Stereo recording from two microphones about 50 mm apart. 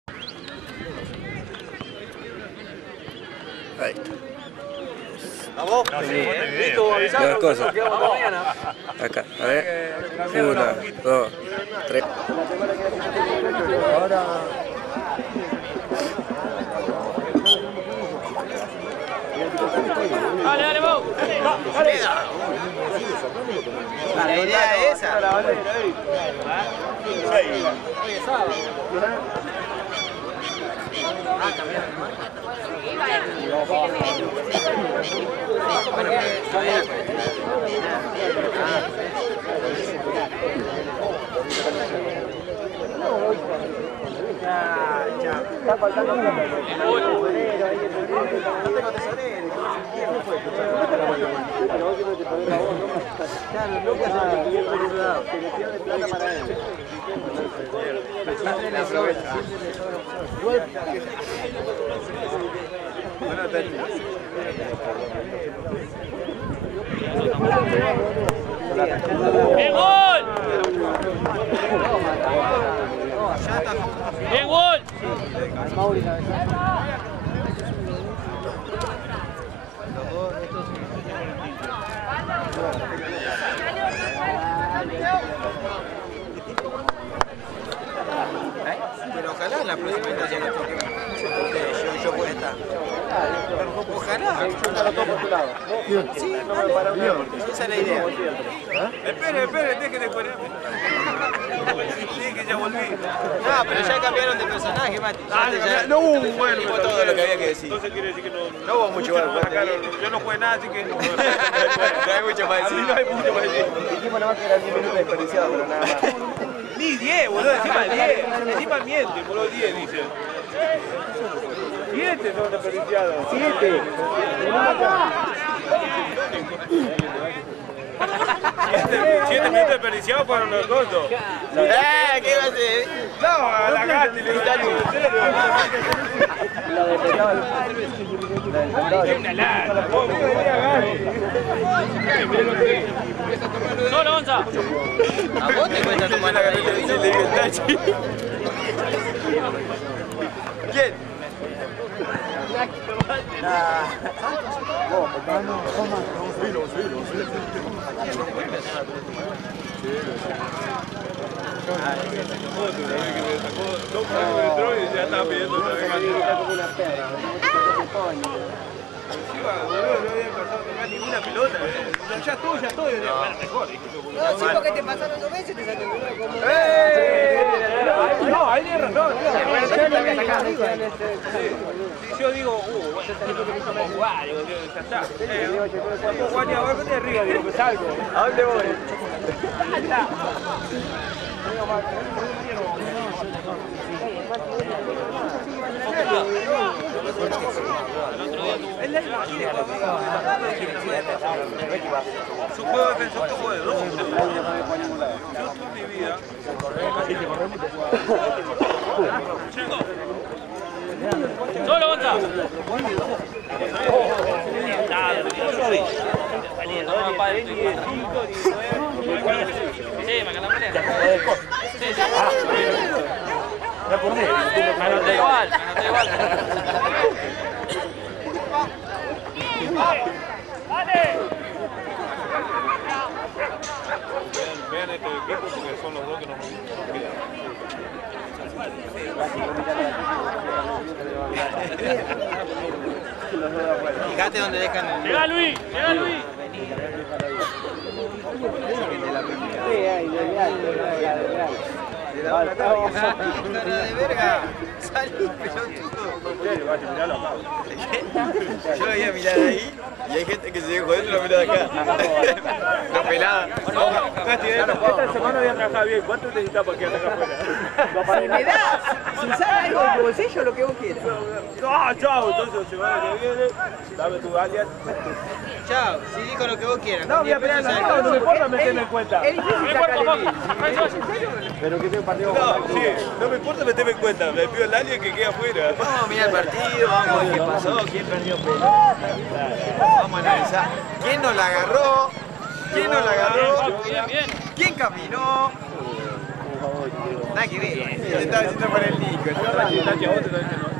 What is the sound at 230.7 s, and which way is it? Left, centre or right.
Basketball bounce, centre.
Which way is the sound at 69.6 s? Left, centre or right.
Right.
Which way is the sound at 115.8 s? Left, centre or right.
Centre.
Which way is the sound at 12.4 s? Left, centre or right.
Centre.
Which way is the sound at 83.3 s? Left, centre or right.
Centre.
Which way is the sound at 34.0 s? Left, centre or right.
Centre.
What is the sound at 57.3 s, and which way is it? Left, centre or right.
A man's voice, centre.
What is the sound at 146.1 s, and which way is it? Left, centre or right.
Speech, centre.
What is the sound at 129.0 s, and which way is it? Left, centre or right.
A man's voice, centre.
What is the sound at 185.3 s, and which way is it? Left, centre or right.
Speech, centre.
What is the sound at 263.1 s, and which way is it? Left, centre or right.
A man's voice, right.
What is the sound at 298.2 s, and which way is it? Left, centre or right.
Speech, centre.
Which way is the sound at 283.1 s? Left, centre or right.
Centre.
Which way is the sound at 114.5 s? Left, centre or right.
Centre.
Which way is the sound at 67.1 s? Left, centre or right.
Centre.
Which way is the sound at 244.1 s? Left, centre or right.
Right.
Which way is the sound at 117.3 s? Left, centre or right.
Centre.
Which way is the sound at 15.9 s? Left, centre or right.
Centre.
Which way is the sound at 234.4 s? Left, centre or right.
Centre.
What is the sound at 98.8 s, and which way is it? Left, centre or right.
Speech, right.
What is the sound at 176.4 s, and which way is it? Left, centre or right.
Speech, centre.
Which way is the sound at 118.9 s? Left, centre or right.
Centre.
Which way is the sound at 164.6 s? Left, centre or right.
Centre.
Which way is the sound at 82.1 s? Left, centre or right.
Centre.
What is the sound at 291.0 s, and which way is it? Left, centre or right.
Speech, right.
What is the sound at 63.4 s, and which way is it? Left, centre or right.
A man's voice, centre.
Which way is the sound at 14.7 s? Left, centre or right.
Centre.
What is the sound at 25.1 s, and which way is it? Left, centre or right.
Speech, centre.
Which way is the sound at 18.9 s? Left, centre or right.
Centre.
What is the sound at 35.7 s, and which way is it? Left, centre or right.
Speech, centre.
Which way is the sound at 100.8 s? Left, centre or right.
Centre.